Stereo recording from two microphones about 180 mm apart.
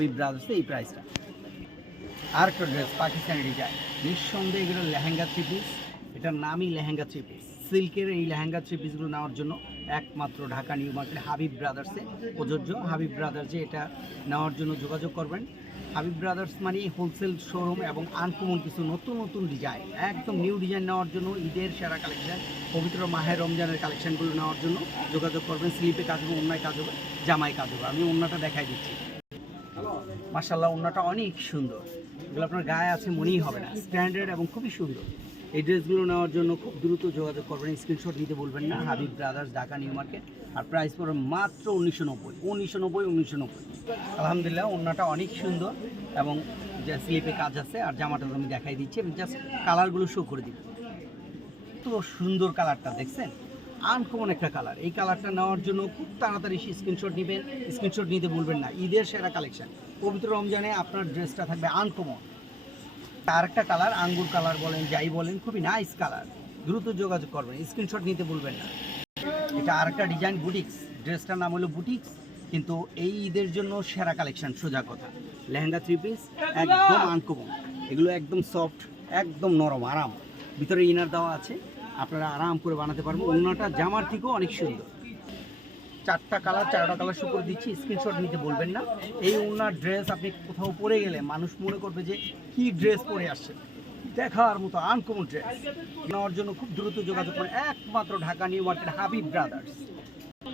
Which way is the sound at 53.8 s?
15° right (ahead or behind).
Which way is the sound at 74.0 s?
5° right (ahead or behind).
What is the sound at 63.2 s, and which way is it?
Speech, 5° right (ahead or behind).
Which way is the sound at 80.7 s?
10° right (ahead or behind).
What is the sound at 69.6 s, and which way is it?
Speech, centre (ahead or behind).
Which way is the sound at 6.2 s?
10° right (ahead or behind).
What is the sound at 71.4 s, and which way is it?
Speech, 5° right (ahead or behind).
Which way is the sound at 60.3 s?
20° right (ahead or behind).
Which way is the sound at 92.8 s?
5° right (ahead or behind).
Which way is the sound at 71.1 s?
25° right (ahead or behind).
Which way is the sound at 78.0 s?
15° right (ahead or behind).